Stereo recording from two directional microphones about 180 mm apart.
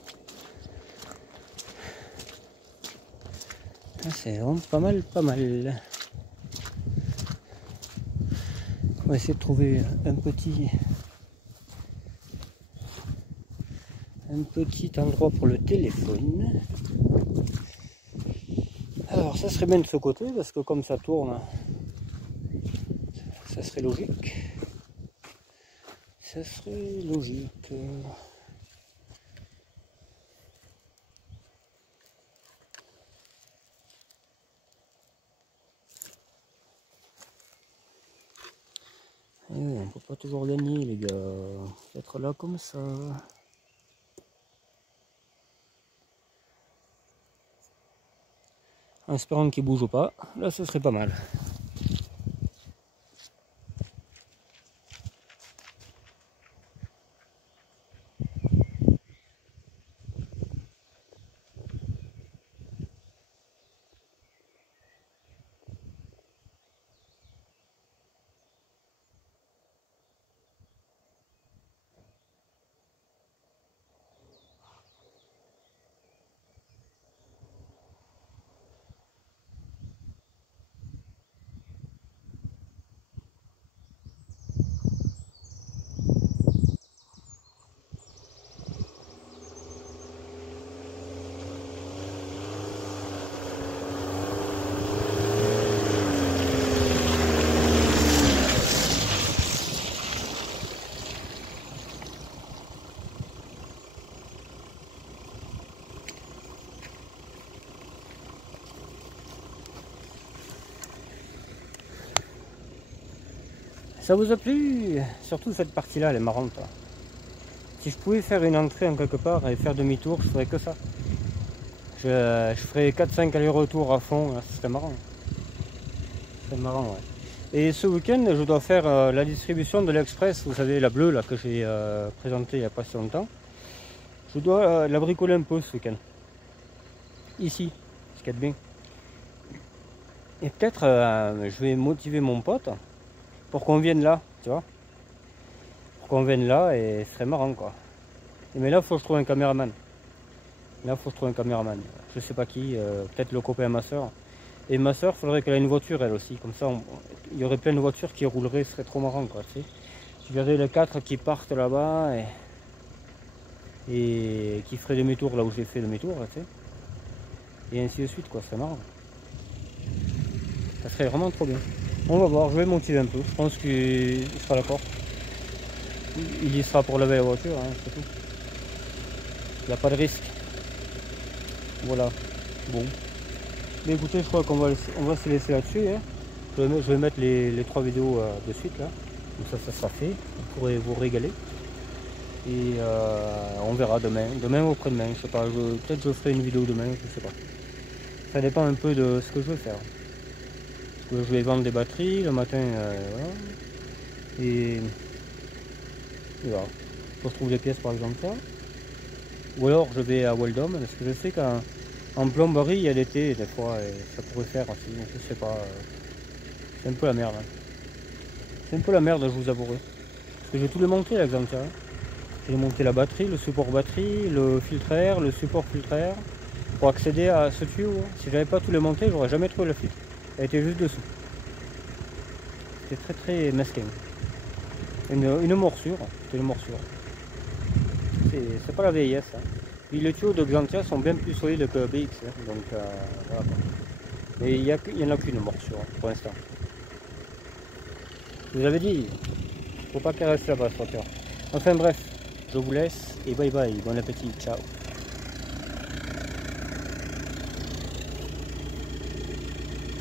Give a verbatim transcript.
Ah, c'est vraiment pas mal, pas mal. On va essayer de trouver un petit, un petit endroit pour le téléphone. Alors ça serait bien de ce côté parce que comme ça tourne, ça serait logique. Ça serait logique. Et on peut pas toujours gagner les gars. Être là comme ça. En espérant qu'il bouge pas. Là ce serait pas mal. Ça vous a plu? Surtout cette partie-là, elle est marrante. Si je pouvais faire une entrée en quelque part et faire demi-tour, je ferais que ça. Je, je ferais quatre cinq allers-retours à fond, là, ce serait marrant. C'est marrant, ouais. Et ce week-end, je dois faire euh, la distribution de l'Express, vous savez, la bleue là que j'ai euh, présentée il n'y a pas si longtemps. Je dois euh, la bricoler un peu ce week-end. Ici, ce qu'il y a de bien. Et peut-être euh, je vais motiver mon pote pour qu'on vienne là, tu vois. Pour qu'on vienne là et ce serait marrant quoi. Et mais là il faut que je trouve un caméraman. Là il faut que je trouve un caméraman. Je sais pas qui, euh, peut-être le copain à ma soeur. Et ma soeur, il faudrait qu'elle ait une voiture elle aussi. Comme ça, on, il y aurait plein de voitures qui rouleraient, ce serait trop marrant quoi. Tu sais. Tu verrais les quatre qui partent là-bas et, et qui feraient demi-tour là où j'ai fait demi-tour, tu sais. Et ainsi de suite quoi, ce serait marrant. Ça serait vraiment trop bien. On va voir, je vais motiver un peu. Je pense qu'il sera d'accord. Il y sera pour laver la voiture, hein, c'est tout. Il n'y a pas de risque. Voilà. Bon. Mais écoutez, je crois qu'on va, on va se laisser là-dessus. Hein. Je, vais, je vais mettre les, les trois vidéos euh, de suite là. Comme ça, ça sera fait. Vous pourrez vous régaler. Et euh, on verra demain. Demain ou après-demain, je sais pas. Peut-être je ferai une vidéo demain, je sais pas. Ça dépend un peu de ce que je veux faire. Je vais vendre des batteries le matin, euh, voilà. Et, et voilà. Je retrouve des pièces par exemple là. Ou alors je vais à Weldom, parce que je sais qu'en plomberie il y a l'été des fois et ça pourrait faire aussi, je sais pas. Euh, c'est un peu la merde. Hein. C'est un peu la merde, je vous avouerai. Parce que j'ai tout démonté l'exemple. Hein. J'ai démonté la batterie, le support batterie, le filtre air, le support filtre air. Pour accéder à ce tuyau. Hein. Si j'avais pas tout démonté, j'aurais jamais trouvé le filtre. Elle était juste dessous. C'était très très mesquin. Une, une morsure. C'était une morsure. C'est pas la vieillesse. Hein. Puis les tuyaux de Xantia sont bien plus solides que B X. Hein. Donc euh, voilà. Mais il n'y en a qu'une morsure hein, pour l'instant. Je vous avais dit, faut pas qu'elle reste là-bas sur terre. Enfin bref, je vous laisse et bye bye. Bon appétit. Ciao.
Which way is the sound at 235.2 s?
10° left (ahead or behind).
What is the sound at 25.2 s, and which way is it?
Walk, centre (ahead or behind).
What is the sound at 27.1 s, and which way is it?
Speech, 20° right (ahead or behind).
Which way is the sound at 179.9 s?
10° left (ahead or behind).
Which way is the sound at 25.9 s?
10° right (ahead or behind).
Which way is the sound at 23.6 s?
Centre (ahead or behind).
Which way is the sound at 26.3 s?
5° left (ahead or behind).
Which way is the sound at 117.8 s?
10° left (ahead or behind).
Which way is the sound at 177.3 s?
25° left (ahead or behind).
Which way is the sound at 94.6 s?
5° left (ahead or behind).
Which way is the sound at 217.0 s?
5° left (ahead or behind).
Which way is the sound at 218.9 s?
10° left (ahead or behind).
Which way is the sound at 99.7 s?
30° right (ahead or behind).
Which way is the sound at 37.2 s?
15° right (ahead or behind).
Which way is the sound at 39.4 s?
30° right (ahead or behind).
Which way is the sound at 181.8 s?
25° left (ahead or behind).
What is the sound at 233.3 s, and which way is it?
Speech, 5° left (ahead or behind).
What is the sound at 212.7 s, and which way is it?
Speech, 5° left (ahead or behind).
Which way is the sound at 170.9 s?
5° left (ahead or behind).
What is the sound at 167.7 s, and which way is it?
Speech, 10° left (ahead or behind).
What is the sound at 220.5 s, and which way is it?
Speech, 10° left (ahead or behind).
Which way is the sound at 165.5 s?
10° left (ahead or behind).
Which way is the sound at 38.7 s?
25° right (ahead or behind).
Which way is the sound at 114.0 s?
10° left (ahead or behind).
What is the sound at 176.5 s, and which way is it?
Speech, 5° left (ahead or behind).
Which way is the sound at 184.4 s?
20° left (ahead or behind).